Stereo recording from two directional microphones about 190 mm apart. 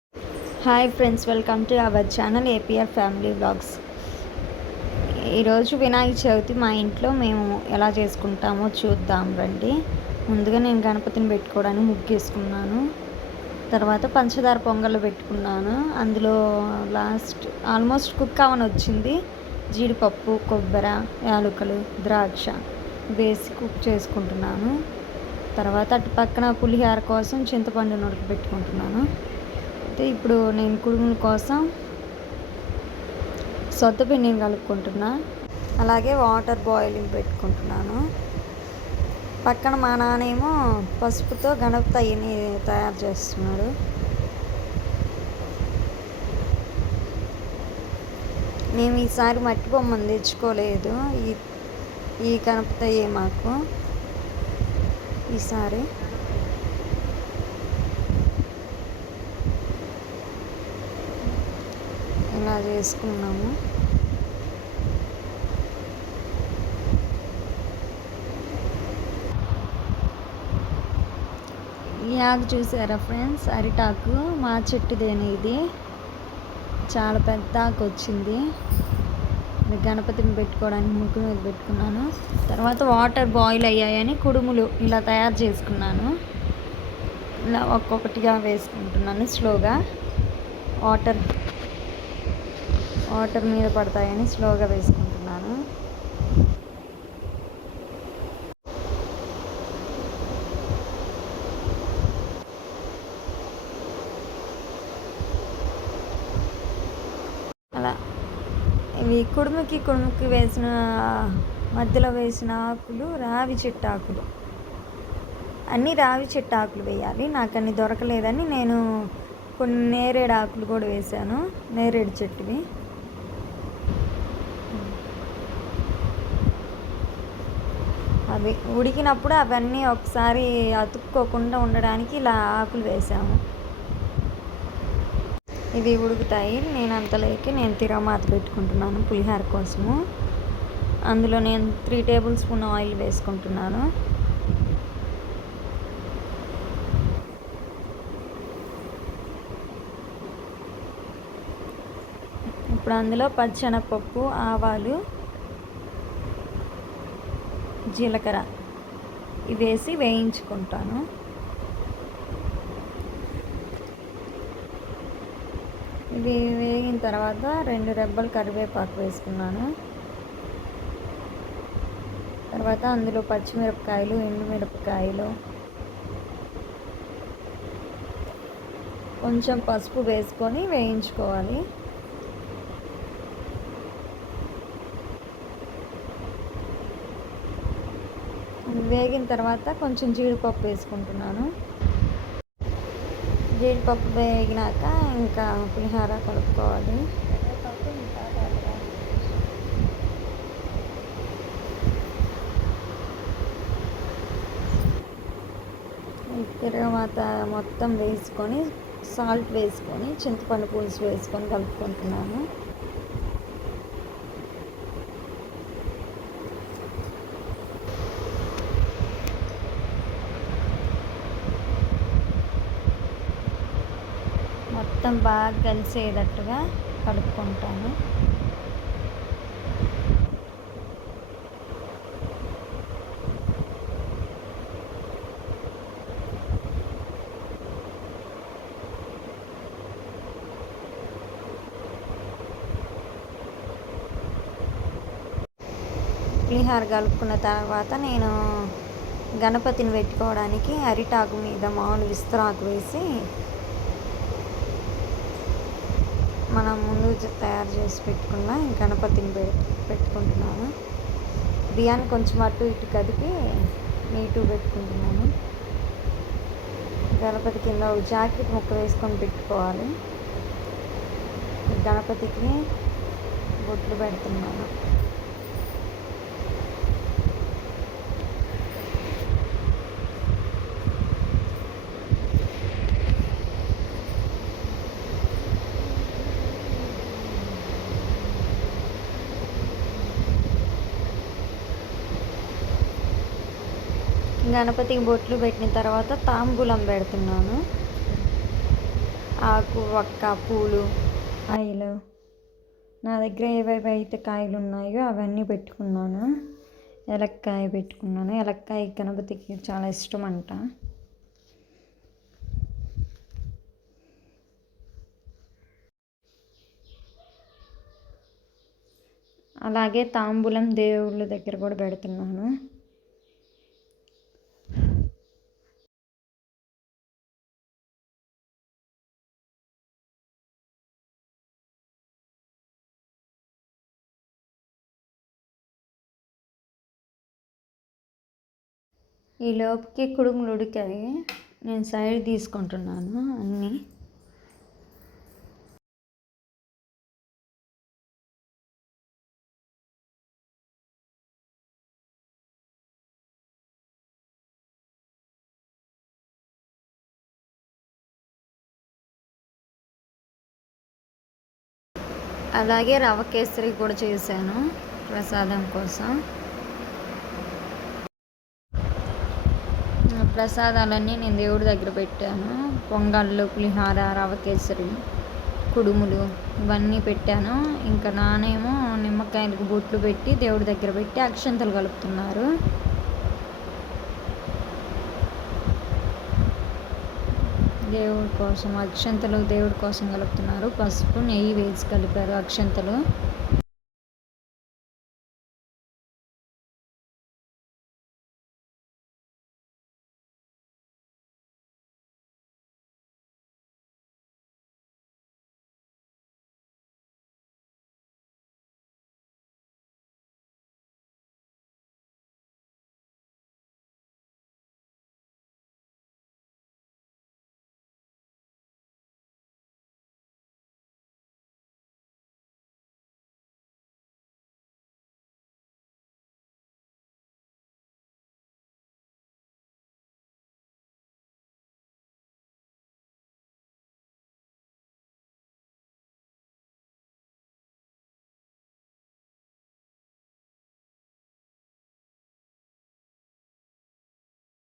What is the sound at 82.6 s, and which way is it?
Speech, 10° left (ahead or behind).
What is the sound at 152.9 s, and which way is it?
A woman's voice, 10° left (ahead or behind).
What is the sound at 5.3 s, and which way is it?
A woman's voice, 15° left (ahead or behind).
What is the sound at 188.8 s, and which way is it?
A woman's voice, 15° left (ahead or behind).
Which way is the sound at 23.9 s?
15° left (ahead or behind).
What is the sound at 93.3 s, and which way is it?
Speech, 5° left (ahead or behind).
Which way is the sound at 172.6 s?
15° left (ahead or behind).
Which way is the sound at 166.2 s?
15° left (ahead or behind).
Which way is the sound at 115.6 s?
15° left (ahead or behind).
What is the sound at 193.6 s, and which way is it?
A woman's voice, 15° left (ahead or behind).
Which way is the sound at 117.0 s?
15° left (ahead or behind).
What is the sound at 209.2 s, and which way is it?
Speech, 20° left (ahead or behind).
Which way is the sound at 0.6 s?
20° left (ahead or behind).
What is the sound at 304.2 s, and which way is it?
A woman's voice, 15° left (ahead or behind).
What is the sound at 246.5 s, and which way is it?
Speech, 15° left (ahead or behind).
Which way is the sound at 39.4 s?
15° left (ahead or behind).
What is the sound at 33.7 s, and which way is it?
Speech, 15° left (ahead or behind).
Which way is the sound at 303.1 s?
15° left (ahead or behind).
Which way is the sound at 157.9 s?
10° left (ahead or behind).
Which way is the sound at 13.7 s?
15° left (ahead or behind).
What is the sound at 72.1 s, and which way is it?
Speech, 15° left (ahead or behind).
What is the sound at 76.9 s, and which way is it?
Speech, 20° left (ahead or behind).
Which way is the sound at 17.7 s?
15° left (ahead or behind).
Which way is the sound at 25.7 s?
15° left (ahead or behind).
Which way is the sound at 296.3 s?
10° left (ahead or behind).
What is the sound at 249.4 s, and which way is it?
Speech, 15° left (ahead or behind).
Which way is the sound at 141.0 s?
10° left (ahead or behind).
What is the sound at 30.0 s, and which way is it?
Speech, 20° left (ahead or behind).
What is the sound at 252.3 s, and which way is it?
Speech, 15° left (ahead or behind).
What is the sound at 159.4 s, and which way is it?
A woman's voice, 10° left (ahead or behind).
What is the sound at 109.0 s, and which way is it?
A woman's voice, 15° left (ahead or behind).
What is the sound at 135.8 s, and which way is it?
A woman's voice, 15° left (ahead or behind).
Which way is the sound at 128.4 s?
15° left (ahead or behind).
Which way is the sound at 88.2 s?
10° left (ahead or behind).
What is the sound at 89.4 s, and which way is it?
Speech, 10° left (ahead or behind).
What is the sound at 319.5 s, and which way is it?
A woman's voice, 10° left (ahead or behind).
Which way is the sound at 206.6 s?
20° left (ahead or behind).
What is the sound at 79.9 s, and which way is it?
Speech, 20° left (ahead or behind).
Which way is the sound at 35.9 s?
15° left (ahead or behind).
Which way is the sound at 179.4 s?
10° left (ahead or behind).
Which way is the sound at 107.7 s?
20° left (ahead or behind).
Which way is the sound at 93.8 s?
10° left (ahead or behind).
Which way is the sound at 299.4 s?
10° left (ahead or behind).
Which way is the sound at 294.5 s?
5° left (ahead or behind).